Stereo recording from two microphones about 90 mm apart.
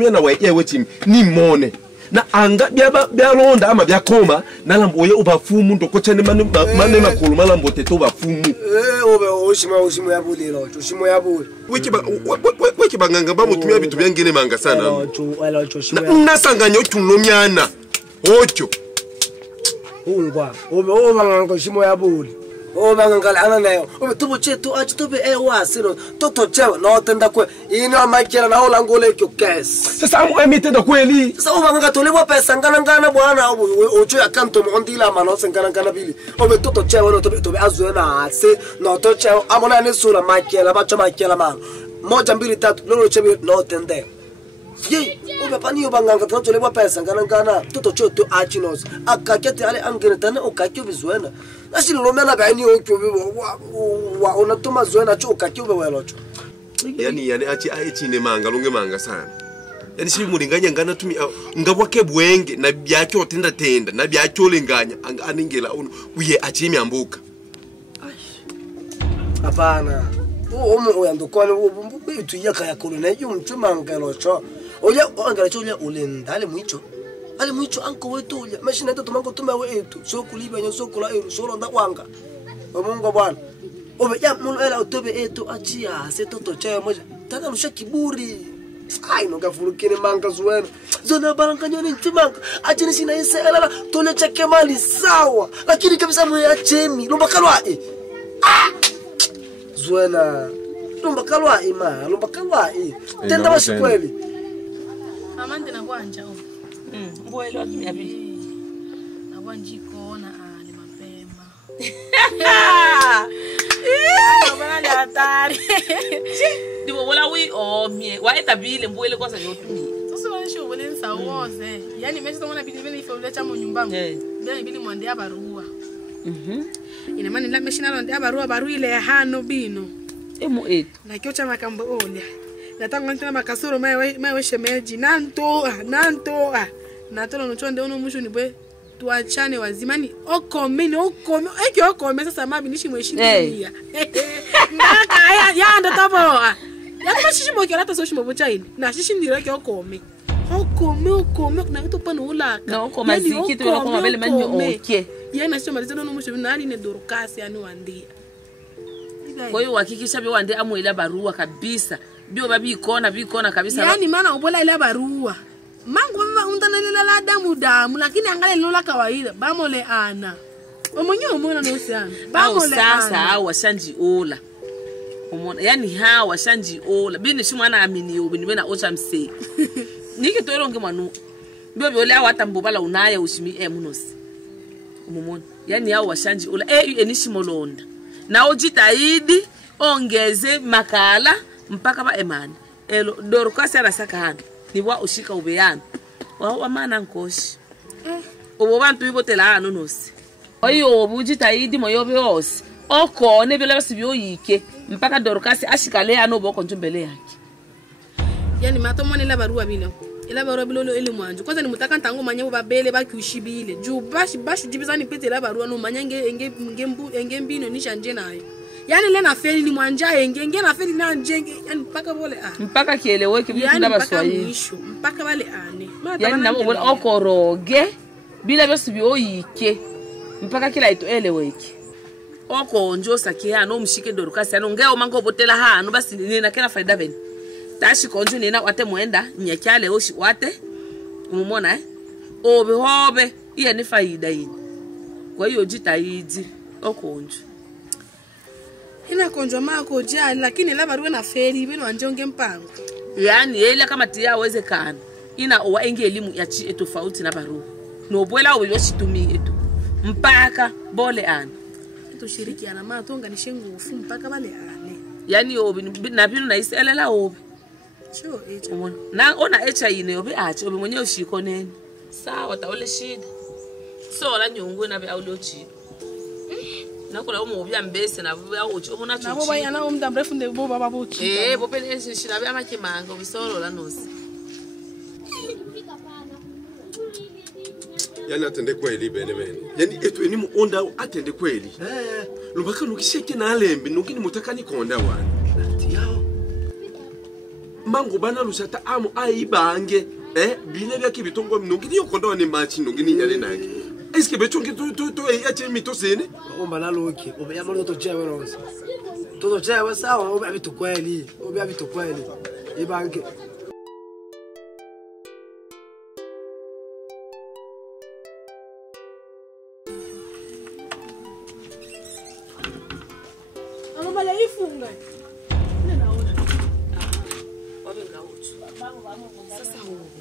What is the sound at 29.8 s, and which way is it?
Speech, 15° left (ahead or behind).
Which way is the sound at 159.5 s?
10° right (ahead or behind).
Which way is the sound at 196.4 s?
15° right (ahead or behind).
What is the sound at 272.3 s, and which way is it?
A man's voice, centre (ahead or behind).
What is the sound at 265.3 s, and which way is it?
A man's voice, centre (ahead or behind).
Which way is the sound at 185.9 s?
10° right (ahead or behind).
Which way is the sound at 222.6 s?
10° left (ahead or behind).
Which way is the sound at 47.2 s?
5° right (ahead or behind).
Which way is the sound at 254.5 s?
15° right (ahead or behind).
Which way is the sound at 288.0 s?
Centre (ahead or behind).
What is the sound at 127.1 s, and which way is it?
Speech, 10° right (ahead or behind).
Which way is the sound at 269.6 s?
60° right (ahead or behind).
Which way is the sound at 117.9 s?
5° right (ahead or behind).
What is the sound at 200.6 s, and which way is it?
Speech, 10° left (ahead or behind).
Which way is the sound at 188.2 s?
Centre (ahead or behind).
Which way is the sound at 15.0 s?
15° right (ahead or behind).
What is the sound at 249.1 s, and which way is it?
Speech, 30° right (ahead or behind).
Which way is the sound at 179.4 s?
30° right (ahead or behind).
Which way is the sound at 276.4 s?
10° right (ahead or behind).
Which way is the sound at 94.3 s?
10° right (ahead or behind).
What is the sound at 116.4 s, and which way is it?
Music, 5° right (ahead or behind).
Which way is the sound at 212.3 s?
5° right (ahead or behind).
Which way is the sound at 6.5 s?
10° right (ahead or behind).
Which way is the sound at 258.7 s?
90° right.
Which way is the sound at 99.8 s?
15° right (ahead or behind).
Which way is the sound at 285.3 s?
15° right (ahead or behind).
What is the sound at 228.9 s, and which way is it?
A man's voice, 5° left (ahead or behind).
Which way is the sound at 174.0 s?
10° right (ahead or behind).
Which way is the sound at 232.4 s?
10° right (ahead or behind).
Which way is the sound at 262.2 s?
30° right (ahead or behind).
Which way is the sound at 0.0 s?
Centre (ahead or behind).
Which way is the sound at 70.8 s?
5° right (ahead or behind).